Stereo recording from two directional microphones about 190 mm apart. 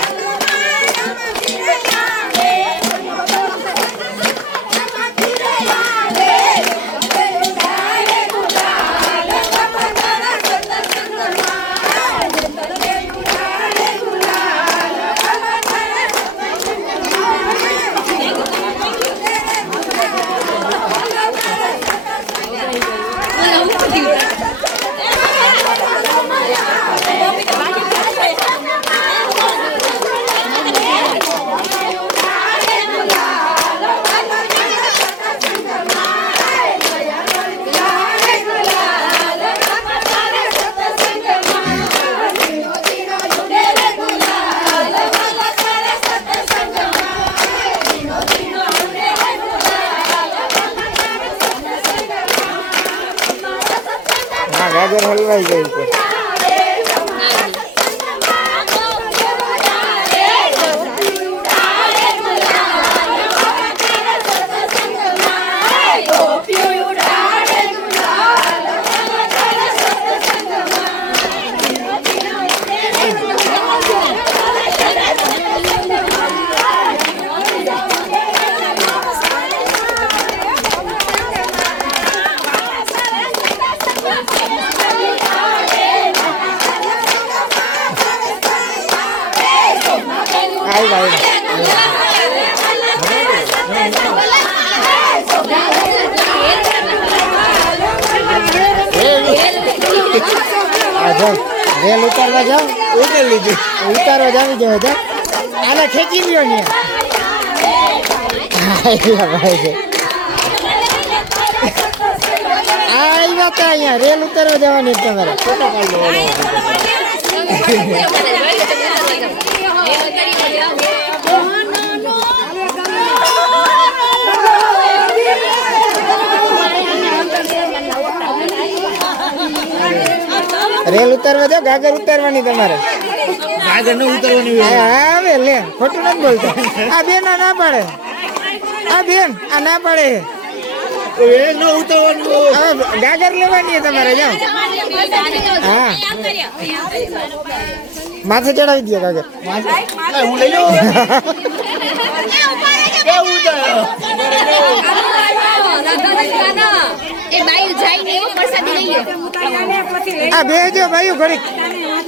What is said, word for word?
ગાજર હલવાઈ ગઈ છે. Ay, ay, રેલ ઉતારવા જાઓ ઉતારી લીધી ઉતારવા જાવી જાવ જા આને ખેંચી લ્યો ને આ વાત અહીંયા રેલ ઉતારવા જવાની તમારે ફોટો પાડી રેલ ઉતારવા જાવ ગાગર ઉતારવાની તમારે ગાગર ન ઉતારવાની હા હવે લે ખોટું નથી બોલતા આ બેન આ ના પાડે આ બેન આ ના પાડે એ ન ઉતારવાનું ગાગર લેવાની તમારે જાવ હા માથે ચડાવી દે ગાગર હું લઈ લઉં આ બેજો ભાઈઓ ઘડી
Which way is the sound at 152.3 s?
65° right (ahead or behind).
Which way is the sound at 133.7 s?
55° right (ahead or behind).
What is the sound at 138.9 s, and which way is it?
Speech, 25° right (ahead or behind).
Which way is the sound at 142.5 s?
40° right (ahead or behind).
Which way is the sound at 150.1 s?
Centre (ahead or behind).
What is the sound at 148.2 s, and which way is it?
A man's voice, 15° right (ahead or behind).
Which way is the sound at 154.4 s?
25° left (ahead or behind).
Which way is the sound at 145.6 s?
35° right (ahead or behind).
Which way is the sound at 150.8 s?
15° right (ahead or behind).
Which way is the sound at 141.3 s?
45° right (ahead or behind).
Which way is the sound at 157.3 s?
60° right (ahead or behind).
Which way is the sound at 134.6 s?
25° right (ahead or behind).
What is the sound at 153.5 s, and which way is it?
A man's voice, 5° right (ahead or behind).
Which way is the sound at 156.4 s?
50° left (ahead or behind).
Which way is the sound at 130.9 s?
20° right (ahead or behind).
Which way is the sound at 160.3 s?
15° right (ahead or behind).